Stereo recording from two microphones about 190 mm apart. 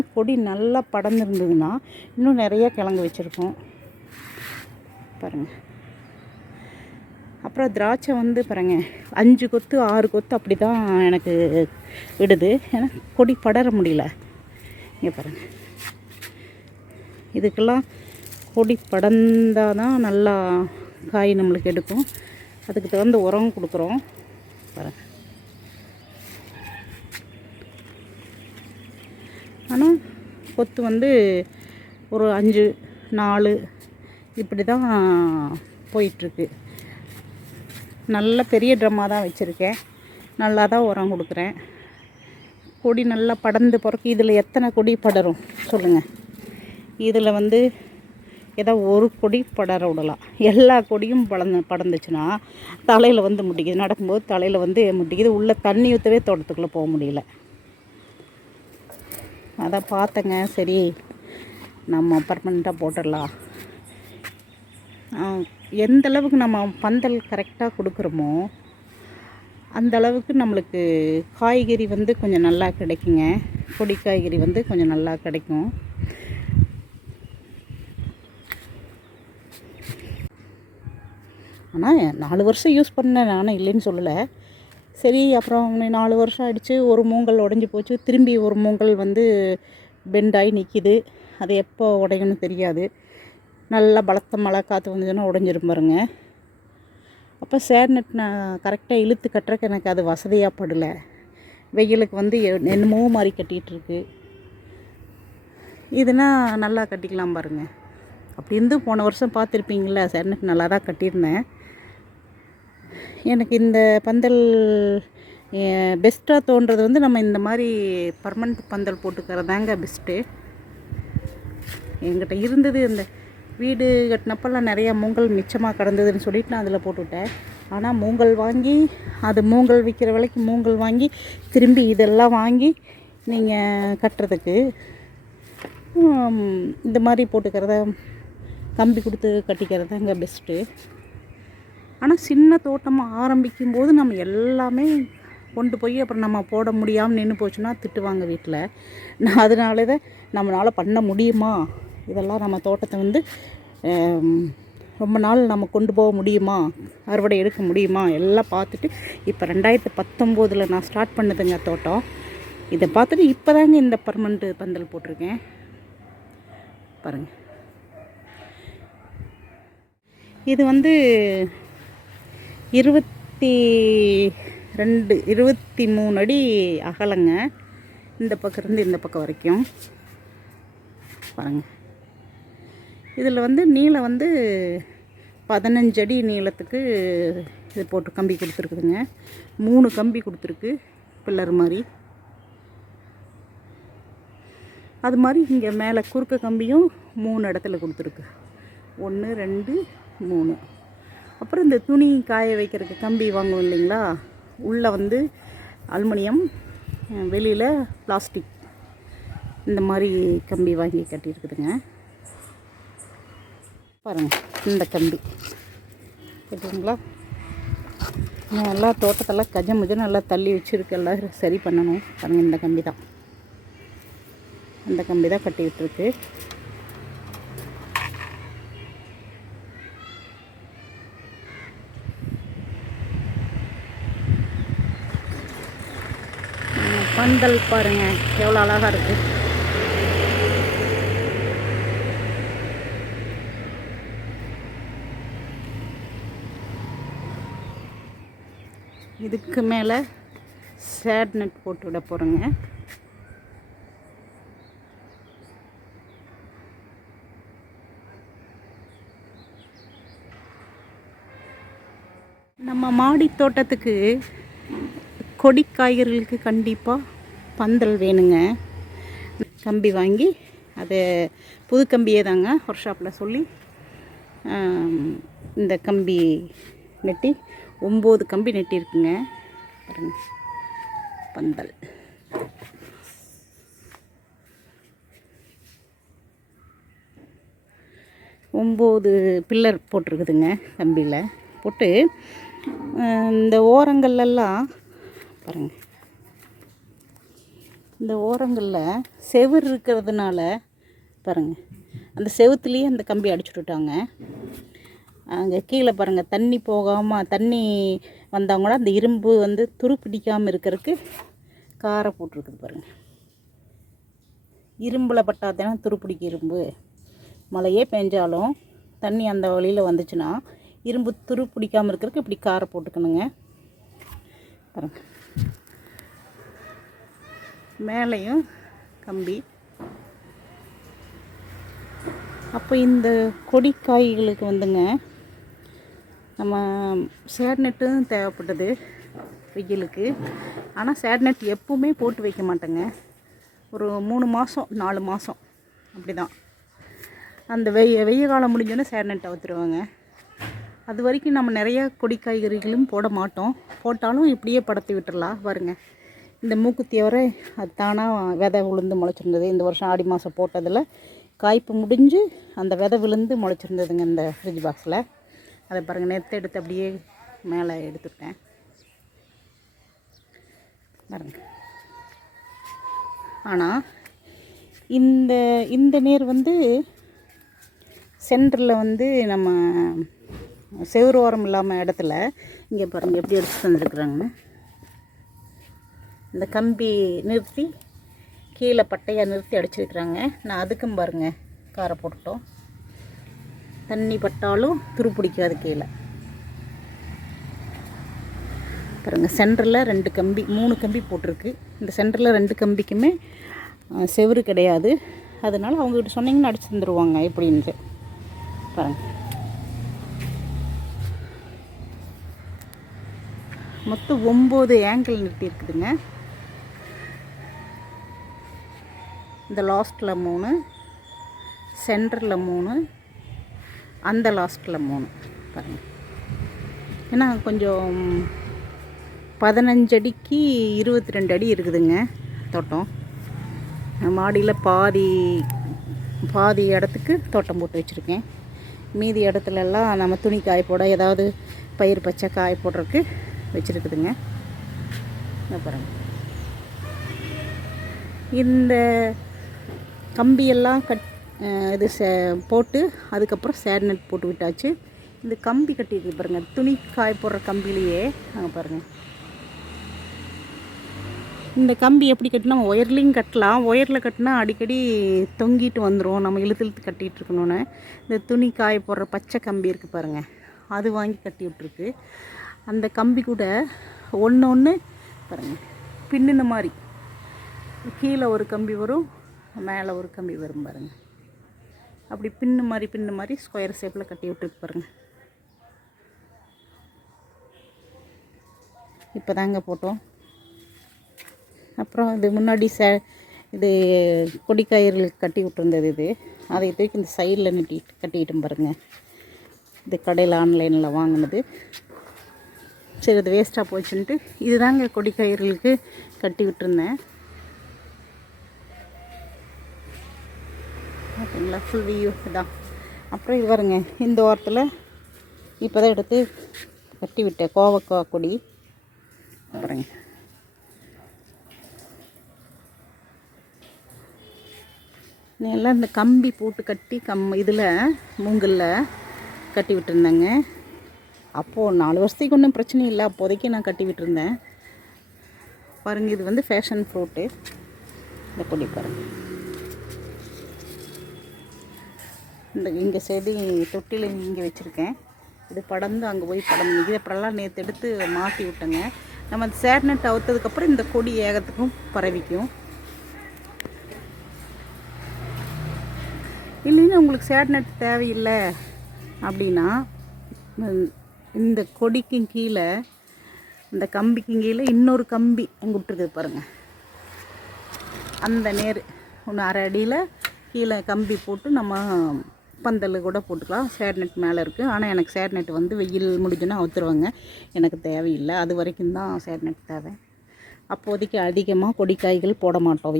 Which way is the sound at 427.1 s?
20° left (ahead or behind).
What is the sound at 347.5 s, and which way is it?
Speech, 15° left (ahead or behind).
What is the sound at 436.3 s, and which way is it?
A woman's voice, 20° right (ahead or behind).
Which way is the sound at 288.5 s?
5° right (ahead or behind).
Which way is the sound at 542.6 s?
20° left (ahead or behind).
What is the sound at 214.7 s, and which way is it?
Speech, 10° right (ahead or behind).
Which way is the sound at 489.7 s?
15° left (ahead or behind).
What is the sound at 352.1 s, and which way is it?
Speech, 20° left (ahead or behind).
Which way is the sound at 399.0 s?
5° left (ahead or behind).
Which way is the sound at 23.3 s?
5° left (ahead or behind).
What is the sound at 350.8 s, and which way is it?
Speech, 5° left (ahead or behind).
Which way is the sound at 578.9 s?
5° left (ahead or behind).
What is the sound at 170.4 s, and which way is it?
Speech, centre (ahead or behind).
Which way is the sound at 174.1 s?
10° right (ahead or behind).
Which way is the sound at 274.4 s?
Centre (ahead or behind).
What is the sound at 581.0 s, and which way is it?
Speech, 25° left (ahead or behind).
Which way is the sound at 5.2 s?
Centre (ahead or behind).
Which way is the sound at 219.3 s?
15° right (ahead or behind).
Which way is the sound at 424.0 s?
15° left (ahead or behind).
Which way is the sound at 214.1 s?
10° left (ahead or behind).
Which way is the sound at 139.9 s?
25° left (ahead or behind).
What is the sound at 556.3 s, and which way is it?
Speech, 15° right (ahead or behind).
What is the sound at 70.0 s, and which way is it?
Speech, 5° left (ahead or behind).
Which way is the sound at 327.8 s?
5° left (ahead or behind).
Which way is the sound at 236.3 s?
20° left (ahead or behind).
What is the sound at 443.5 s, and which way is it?
Speech, 15° right (ahead or behind).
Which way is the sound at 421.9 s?
20° left (ahead or behind).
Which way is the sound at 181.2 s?
15° right (ahead or behind).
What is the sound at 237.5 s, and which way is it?
Speech, 30° left (ahead or behind).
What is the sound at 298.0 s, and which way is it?
Speech, 10° right (ahead or behind).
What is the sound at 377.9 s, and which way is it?
Speech, 15° left (ahead or behind).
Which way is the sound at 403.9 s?
25° right (ahead or behind).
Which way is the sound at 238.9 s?
20° left (ahead or behind).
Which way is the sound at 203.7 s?
15° right (ahead or behind).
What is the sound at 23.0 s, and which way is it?
Speech, 5° left (ahead or behind).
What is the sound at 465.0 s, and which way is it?
Speech, 15° left (ahead or behind).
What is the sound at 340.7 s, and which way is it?
Speech, 10° left (ahead or behind).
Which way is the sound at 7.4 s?
Centre (ahead or behind).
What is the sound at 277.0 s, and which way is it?
Speech, 15° right (ahead or behind).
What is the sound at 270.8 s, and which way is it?
Speech, centre (ahead or behind).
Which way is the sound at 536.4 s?
20° left (ahead or behind).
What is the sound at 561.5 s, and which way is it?
Speech, 15° right (ahead or behind).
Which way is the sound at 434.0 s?
10° right (ahead or behind).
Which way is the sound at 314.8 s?
10° right (ahead or behind).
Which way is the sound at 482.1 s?
Centre (ahead or behind).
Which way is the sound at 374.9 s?
30° left (ahead or behind).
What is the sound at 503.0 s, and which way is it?
Speech, 20° left (ahead or behind).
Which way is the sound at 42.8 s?
5° left (ahead or behind).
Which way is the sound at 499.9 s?
20° left (ahead or behind).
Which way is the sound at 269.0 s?
Centre (ahead or behind).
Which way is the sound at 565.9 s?
Centre (ahead or behind).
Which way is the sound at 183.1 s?
20° right (ahead or behind).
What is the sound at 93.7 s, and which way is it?
A woman's voice, 20° left (ahead or behind).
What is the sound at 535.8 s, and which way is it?
Speech, 5° left (ahead or behind).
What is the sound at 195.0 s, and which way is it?
Speech, 15° right (ahead or behind).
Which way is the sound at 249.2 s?
Centre (ahead or behind).